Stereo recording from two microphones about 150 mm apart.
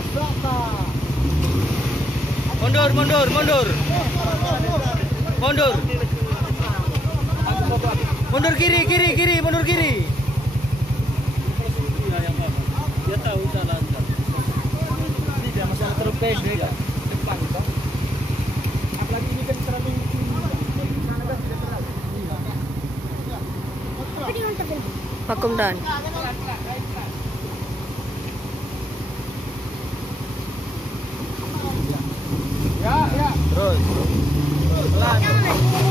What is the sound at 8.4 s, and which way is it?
A man's voice, 25° left (ahead or behind).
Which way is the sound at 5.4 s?
30° left (ahead or behind).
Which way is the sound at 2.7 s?
30° left (ahead or behind).